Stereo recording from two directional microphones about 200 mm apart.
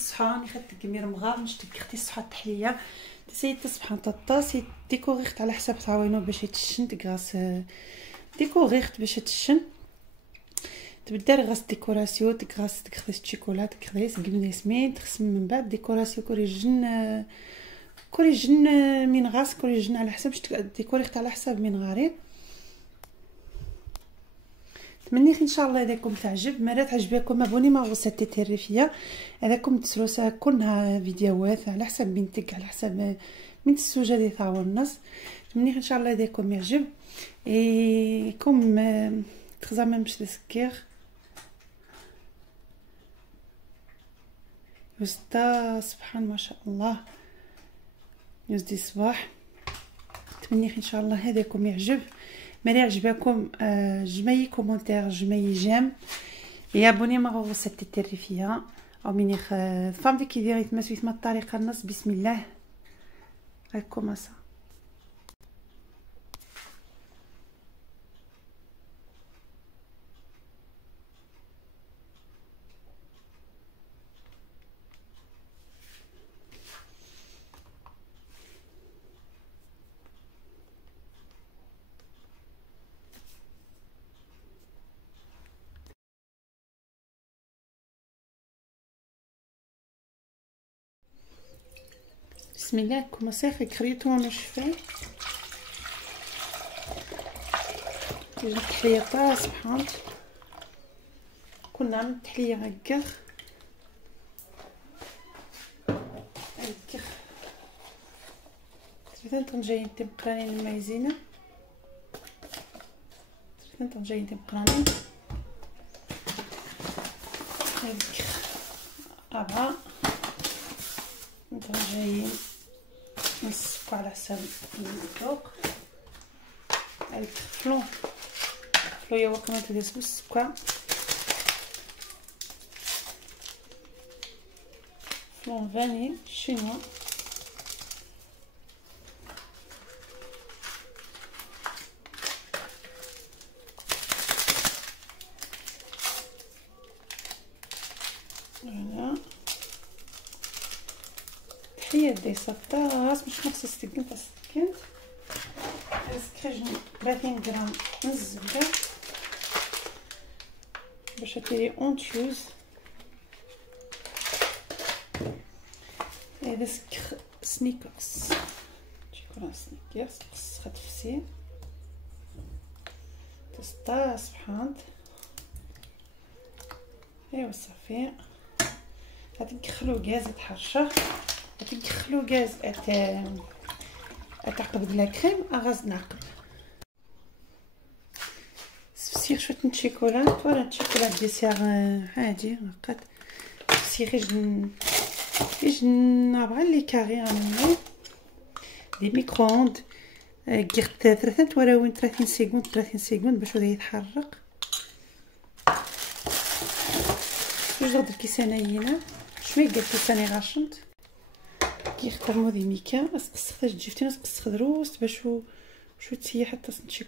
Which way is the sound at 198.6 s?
40° left (ahead or behind).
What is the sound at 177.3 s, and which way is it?
Speech, 35° left (ahead or behind).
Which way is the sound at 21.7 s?
30° right (ahead or behind).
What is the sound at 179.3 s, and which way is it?
Speech, 35° left (ahead or behind).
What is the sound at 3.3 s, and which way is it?
Speech, 30° right (ahead or behind).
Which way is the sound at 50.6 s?
45° right (ahead or behind).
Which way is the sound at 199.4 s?
45° left (ahead or behind).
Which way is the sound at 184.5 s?
40° left (ahead or behind).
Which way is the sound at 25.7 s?
30° right (ahead or behind).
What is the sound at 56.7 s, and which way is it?
Speech, centre (ahead or behind).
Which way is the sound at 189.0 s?
40° left (ahead or behind).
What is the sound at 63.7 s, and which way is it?
Speech, centre (ahead or behind).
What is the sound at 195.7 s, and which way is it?
Speech, 45° left (ahead or behind).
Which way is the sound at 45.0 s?
40° right (ahead or behind).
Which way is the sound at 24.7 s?
10° right (ahead or behind).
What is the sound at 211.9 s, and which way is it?
Speech, 20° right (ahead or behind).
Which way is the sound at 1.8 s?
Centre (ahead or behind).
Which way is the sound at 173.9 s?
35° left (ahead or behind).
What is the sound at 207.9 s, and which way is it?
Speech, 45° left (ahead or behind).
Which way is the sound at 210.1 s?
45° left (ahead or behind).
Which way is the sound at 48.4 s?
40° right (ahead or behind).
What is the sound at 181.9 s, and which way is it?
Speech, 40° left (ahead or behind).